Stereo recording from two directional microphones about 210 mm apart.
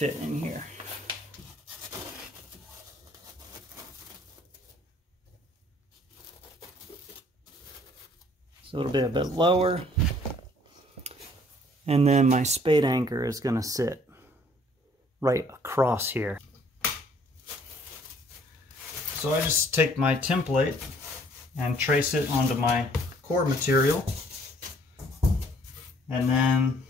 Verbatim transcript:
fit in here. So it'll be a bit lower. And then my spade anchor is going to sit right across here. So I just take my template and trace it onto my core material. And then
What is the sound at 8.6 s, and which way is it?
Speech, 20° right (ahead or behind).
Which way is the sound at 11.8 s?
30° right (ahead or behind).